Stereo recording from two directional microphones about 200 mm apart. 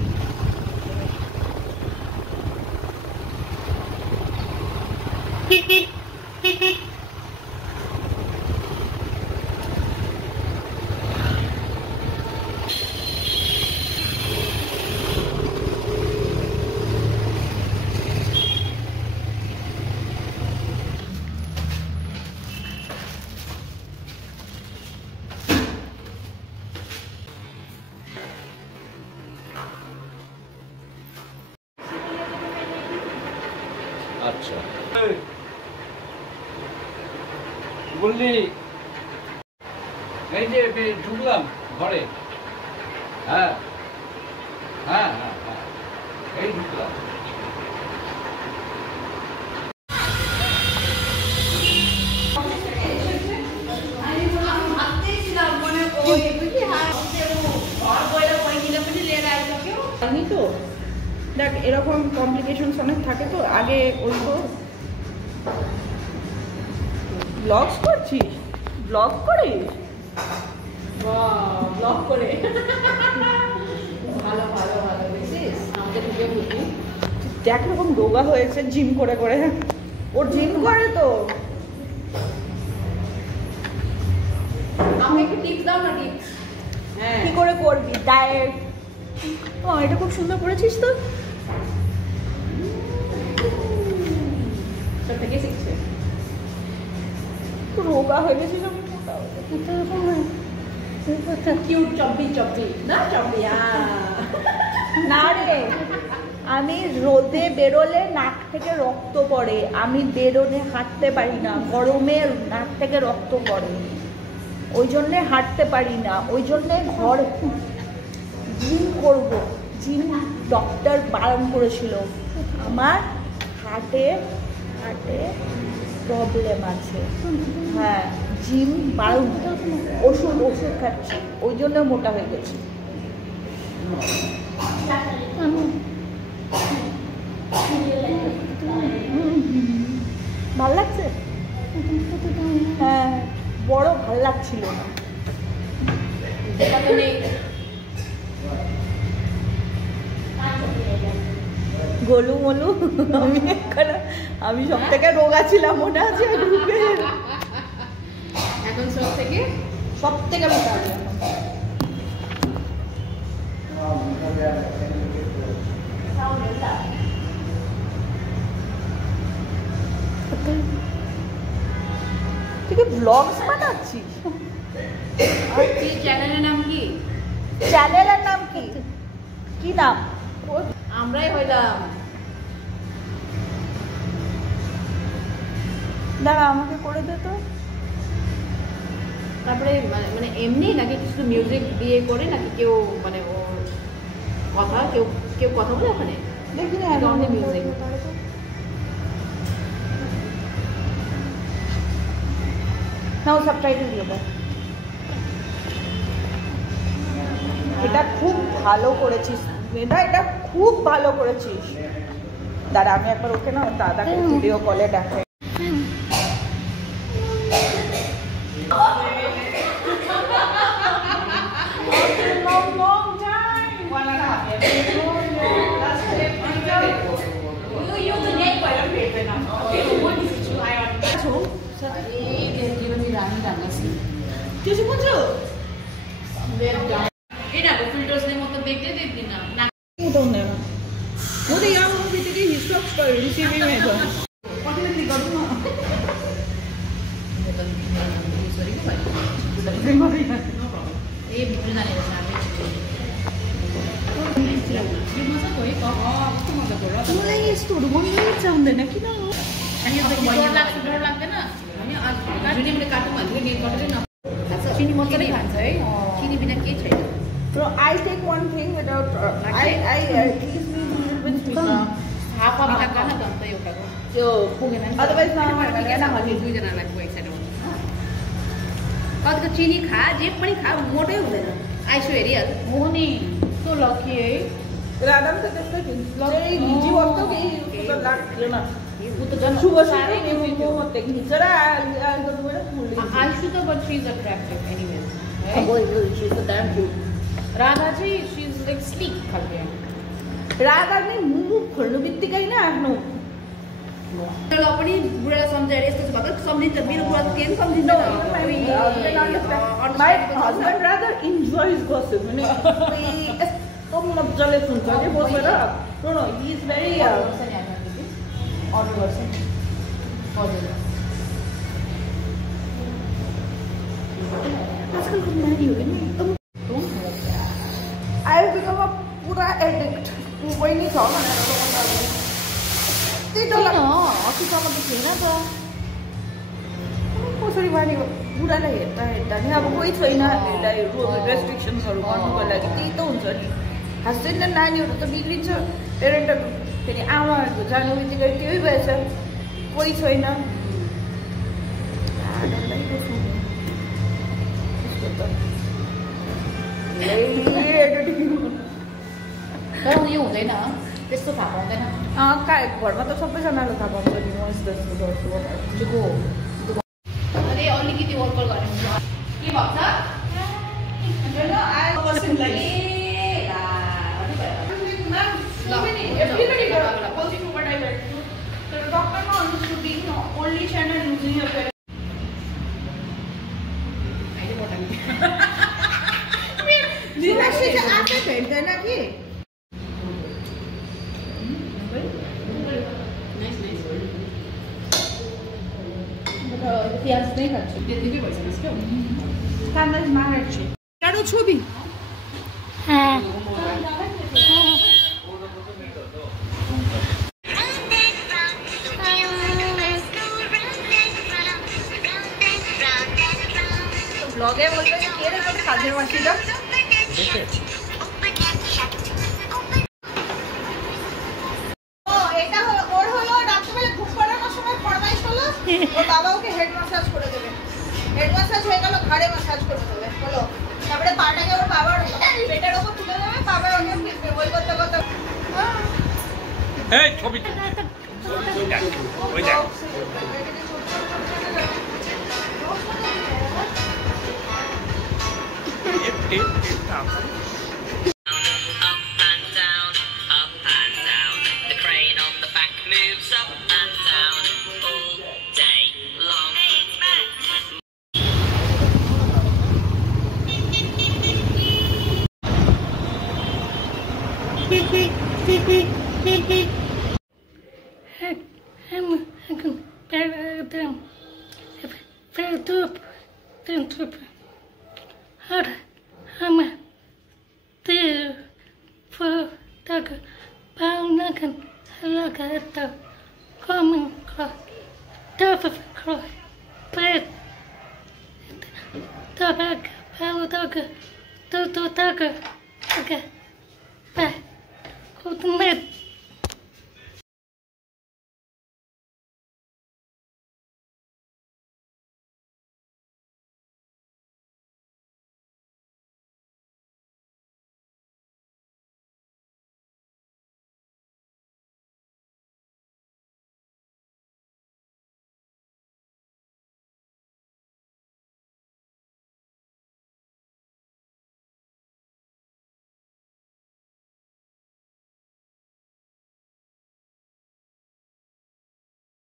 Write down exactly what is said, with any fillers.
अच्छा বললি এই যে ঢুকলাম ঘরে হ্যাঁ হ্যাঁ হ্যাঁ হ্যাঁ এই ঢুকলাম তো দেখ এরকম কমপ্লিকেশনস অনেক থাকে তো আগে ওই তো ব্লগস করছিস ব্লগ করিস ব্লগ করে ভালো ভালো ভালো বুঝছিস আমাদের ভিডিও বুঝি দেখ এরকম রোগা হয়েছে জিম করে করে ওর জিম করে তো আমাকে একটু টিপস দাও না টিপস হ্যাঁ কি করে করবি ডায়েট ও এটা খুব সুন্দর করেছিস তো সব থেকে শিখছে রোগা হয়ে গেছিল কিউট চব্বি চব্বি না চব্বি না রে আমি রোদে বেরোলে নাক থেকে রক্ত পড়ে আমি বেরোলে হাঁটতে পারি না গরমে নাক থেকে রক্ত পড়ে ওই জন্যে হাঁটতে পারি না ওই জন্যে ঘর জিম করবো জিম ডক্টর বারণ করেছিল আমার হার্টে হার্টে প্রবলেম আছে হ্যাঁ জিম বারণ ওষুধ ওষুধ খাচ্ছি ওই জন্য মোটা হয়ে গেছে ভাল লাগছে হ্যাঁ বড় ভাল লাগছিল না গোলু মোলু আমি এখানে আমি সব থেকে রোগা ছিলাম মনে আছে গ্রুপে এখন সব থেকে সব থেকে মোটা তুই কি ব্লগস বানাচ্ছিস আর কি চ্যানেলের নাম কি চ্যানেলের নাম কি কি নাম আমরাই হইলাম দাঁড়া আমাকে করে দে তো তারপরে মানে এমনি নাকি শুধু মিউজিক দিয়ে করে নাকি কেউ মানে ও কথা কেউ কেউ কথা বলে ওখানে দেখি না অনলি মিউজিক নাও সাবটাইটেল দিয়ে দাও এটা খুব ভালো করেছিস এটা এটা খুব ভালো করেছিস দাঁড়া আমি একবার ওকে না দাদাকে ভিডিও কলে দেখাই কিছু বুঝছো এটা তো ফিল্টার্সের মতো দেখতে দেখবি না না ওটাও না ওরে ইয়ার মধ্যে থেকে হিস্টপ করে রিসিভিং এটা কতলে ক্লিক করব না সরি কি ভাই সরি মারি না এই ভিডিও না নেবে না ये मजा कोई का हां तो मजा कर रहा था मुझे ये स्टोरी वो नहीं चाहते ना कि ना ये तो डर लाग्छ डर लाग्दैन हामी आज जुनी मैले काटु भन्थे नि कटले न चिनी मात्रै खान्छ है चिनी बिना के छैन So I take one thing without uh, I I uh, please me with half of the kana banta एउटा त्यो पुगेन अदरवाइज नर्मल के हल्ली दुई जनालाई खुवाइछ नि कतिको चिनी खा जे पनि खा मोटै हुँदैन आइसो हेरिहाल हो नि तो लकी है राडम त त्यस्तै लकी घिजी वस्तो के त लाग्दैन उ त जन शुभ सारे ने मोमो त घिचरा आइको दुबे फुल आइसो त but she is attractive anyways अब यो she is the dam cute Radha चाहिँ शी इज लाइक स्लीक खालके राधा नि मुख खोल्नु बित्तिकै न आफ्नो ल पनि बुढा सम्झाएर यस्तो छ भन्छ सम्झिन्छ मेरो बुढा केन सम्झिन्छ my husband rather enjoys gossip भने यस्तो मज्जाले सुन्छ के बसेर no no he is very order गर्छ हजुर आजकलको नानीहरु नि एकदम आई हैव बिकम अ पुरा एडिक्ट उ पनि छ भनेर त्यही त अफिसमा त थिएन त कसरी वानी बुढालाई हेर्दा हेर्दा नि अब कोही छैन हामीलाई रेस्ट्रिक्सन्सहरू गर्नुको लागि त्यही त हुन्छ नि खास चाहिँ नानीहरू त बिग्रिन्छ पेरेन्टल फेरि आमाहरूको जानु बित्तिकै त्यही भएछ कोही छैन तर यो हुँदैन त्यस्तो थाहा पाउँदैन का घरमा त सबैजनाले थाहा पाउँछ नि म यस्तो यस्तो गर्छु भनेर अरे अलिकति वर्कआउट गर्ने हुन्छ के भन्छ आफै भेट्दैन कि प्याज नहीं खाछु त्यतिकै भइसक्यो क्या कान्दा मारेछ टाडो छोबी हां ब्लॉग है बोलते हैं ये रे कुछ खाने वाली का ओ এটা হলো ওর হলো ডাক্তার বলে ঘুম পড়ানোর সময় ফরমাইশ হলো ও বাবা ওকে হেড ম্যাসাজ করে দেবে হেড ম্যাসাজ হয়ে গেল ঘাড়ে ম্যাসাজ করে দেবে বলো তারপরে পাটাকে ওর বাবার পেটের উপর তুলে দেবে বাবা ওকে ফিরবে ওই করতে করতে এই ছবি ওই যা টিপ টিপ টিপ টিপ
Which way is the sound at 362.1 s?
20° right (ahead or behind).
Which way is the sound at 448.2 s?
Centre (ahead or behind).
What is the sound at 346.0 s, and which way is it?
A woman's voice, 15° right (ahead or behind).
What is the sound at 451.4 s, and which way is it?
Music, centre (ahead or behind).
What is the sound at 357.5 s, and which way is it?
Speech, 20° right (ahead or behind).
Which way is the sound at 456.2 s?
5° right (ahead or behind).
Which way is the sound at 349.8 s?
15° right (ahead or behind).